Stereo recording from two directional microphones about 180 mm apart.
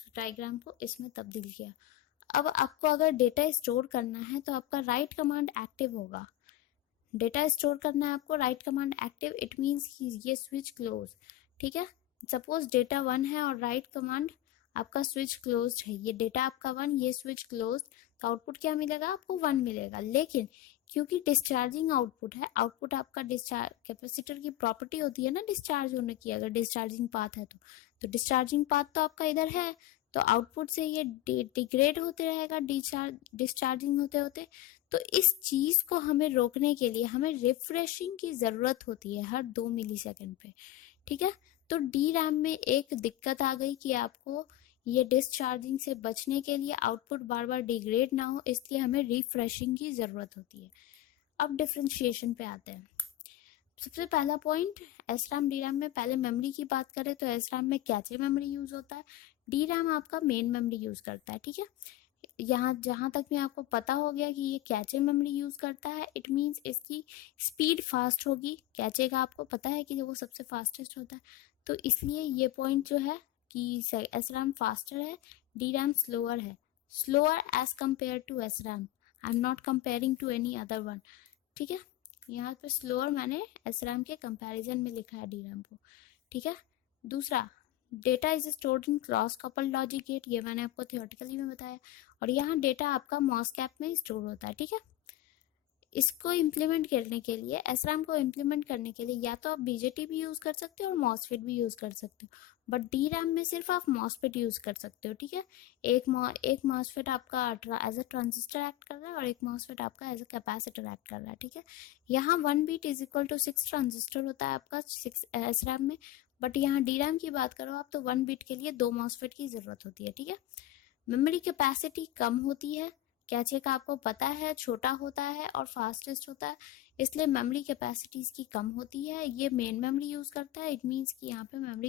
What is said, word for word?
Trigram को इसमें तब्दील किया। अब आपको अगर डेटा स्टोर करना है तो आपका राइट कमांड एक्टिव होगा। डेटा स्टोर करना है आपको, right command active, it means ये स्विच क्लोज, ठीक है। सपोज डेटा वन है और राइट कमांड आपका स्विच क्लोज्ड है, ये डेटा आपका वन, ये स्विच क्लोज्ड, तो आउटपुट क्या मिलेगा आपको, वन मिलेगा। लेकिन क्योंकि डिस्चार्जिंग आउटपुट है, आउटपुट आपका डिस्चार्ज, कैपेसिटर की प्रॉपर्टी होती है ना डिस्चार्ज होने की, अगर डिस्चार्जिंग पाथ है तो तो डिस्चार्जिंग पाथ तो आपका इधर है, तो आउटपुट से ये डिग्रेड होते रहेगा डिस्चार्ज डिस्चार्जिंग होते होते। तो इस चीज को हमें रोकने के लिए हमें रिफ्रेशिंग की जरूरत होती है हर दो मिली सेकेंड पे, ठीक है। तो डी रैम में एक दिक्कत आ गई कि आपको ये डिस्चार्जिंग से बचने के लिए आउटपुट बार बार डिग्रेड ना हो, इसलिए हमें रिफ्रेशिंग की जरूरत होती है। अब डिफरेंशिएशन पे आते हैं। सबसे पहला point, S RAM D RAM में, पहले मेमोरी की बात करें तो एस रैम में कैचे मेमोरी यूज होता है, डी रैम आपका मेन मेमोरी यूज करता है, ठीक है। यहाँ जहाँ तक भी आपको पता हो गया कि ये कैचे मेमोरी यूज करता है, इट मीन्स इसकी स्पीड फास्ट होगी। कैचे का आपको पता है कि वो सबसे फास्टेस्ट होता है, तो इसलिए ये पॉइंट जो है कि एस रैम फास्टर है, डी रैम स्लोअर है, slower as compare to S RAM. I am not comparing to any other one, ठीक है। यहाँ पे स्लोअर मैंने एस रैम के कंपैरिजन में लिखा है डी रैम को, ठीक है। दूसरा, data is stored in cross couple logic gate, ये मैंने आपको थियोरेटिकली में बताया, और यहाँ डेटा आपका मॉसकैप में स्टोर होता है, ठीक है। इसको इम्प्लीमेंट करने के लिए, एस रैम को इम्प्लीमेंट करने के लिए या तो आप बीजेटी भी यूज़ कर सकते हो और मॉसफेट भी यूज़ कर सकते हो, बट डी रैम में सिर्फ आप मॉसफेट यूज़ कर सकते हो, ठीक है। एक मॉ एक मॉसफेट आपका एज अ ट्रांजिस्टर एक्ट कर रहा है और एक मॉसफेट आपका एज अ कैपेसिटर एक्ट कर रहा है, ठीक है। यहाँ one beat is equal to six transistor होता है आपका सिक्स एस रैम में, बट यहाँ डी रैम की बात करो आप तो वन बीट के लिए दो मॉसफेट की ज़रूरत होती है, ठीक है। मेमोरी कैपेसिटी कम होती है, कैचे का आपको पता है छोटा होता है और फास्टेस्ट होता है, इसलिए मेमोरी कैपेसिटीज की कम होती है। ये मेन मेमोरी यूज करता है, इट मीन्स कि यहाँ पे मेमोरी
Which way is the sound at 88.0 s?
55° left (ahead or behind).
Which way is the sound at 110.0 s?
50° left (ahead or behind).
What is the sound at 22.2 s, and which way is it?
A child's voice, 50° left (ahead or behind).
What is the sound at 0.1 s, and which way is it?
A woman's voice, 50° left (ahead or behind).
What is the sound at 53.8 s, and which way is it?
Speech, 50° left (ahead or behind).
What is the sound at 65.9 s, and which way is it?
A woman's voice, 55° left (ahead or behind).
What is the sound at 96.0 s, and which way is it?
A woman's voice, 50° left (ahead or behind).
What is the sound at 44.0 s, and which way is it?
A woman's voice, 50° left (ahead or behind).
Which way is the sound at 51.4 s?
50° left (ahead or behind).